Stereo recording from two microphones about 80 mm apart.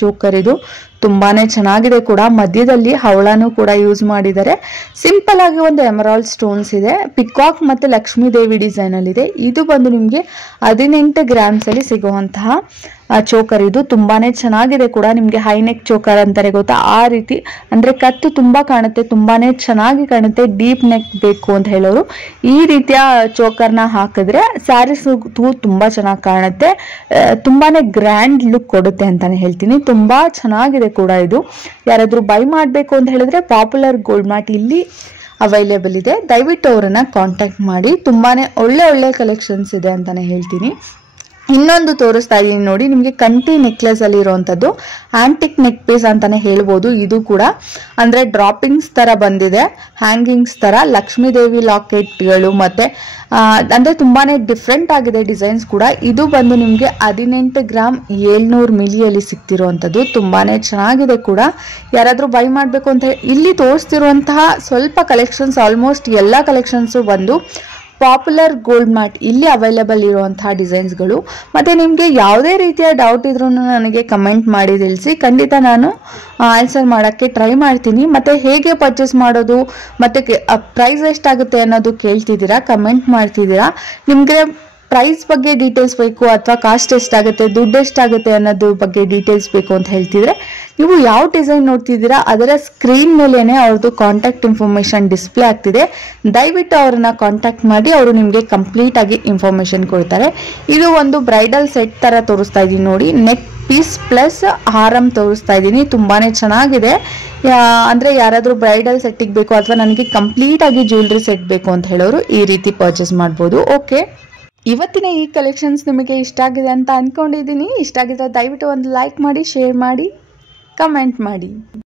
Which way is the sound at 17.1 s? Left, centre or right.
Centre.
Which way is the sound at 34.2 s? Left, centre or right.
Right.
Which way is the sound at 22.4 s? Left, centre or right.
Centre.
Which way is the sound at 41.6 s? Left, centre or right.
Right.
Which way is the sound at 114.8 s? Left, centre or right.
Right.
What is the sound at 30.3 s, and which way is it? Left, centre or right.
Speech, right.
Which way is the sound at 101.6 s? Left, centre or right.
Right.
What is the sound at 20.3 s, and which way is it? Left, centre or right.
Speech, right.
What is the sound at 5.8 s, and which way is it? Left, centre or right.
A woman's voice, right.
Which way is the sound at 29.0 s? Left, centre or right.
Right.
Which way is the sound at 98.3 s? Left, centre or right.
Right.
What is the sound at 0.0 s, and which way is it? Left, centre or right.
A woman's voice, right.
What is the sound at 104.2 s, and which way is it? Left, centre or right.
A woman's voice, right.